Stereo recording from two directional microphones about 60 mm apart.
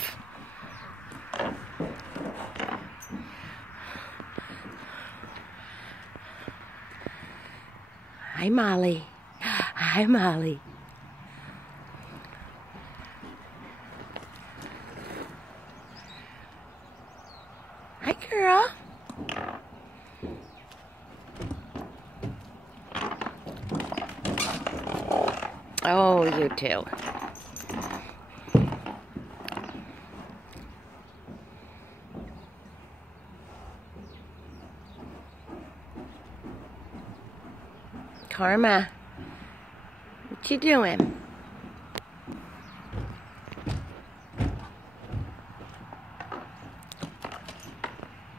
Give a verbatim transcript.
Hi, Molly. Hi, Molly. Hi, girl. Oh, you too. Karma, what you doing?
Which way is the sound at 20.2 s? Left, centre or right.
Left.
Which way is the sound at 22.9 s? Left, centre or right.
Centre.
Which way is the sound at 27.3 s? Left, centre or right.
Left.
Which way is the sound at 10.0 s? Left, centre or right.
Left.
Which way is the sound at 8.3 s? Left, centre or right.
Left.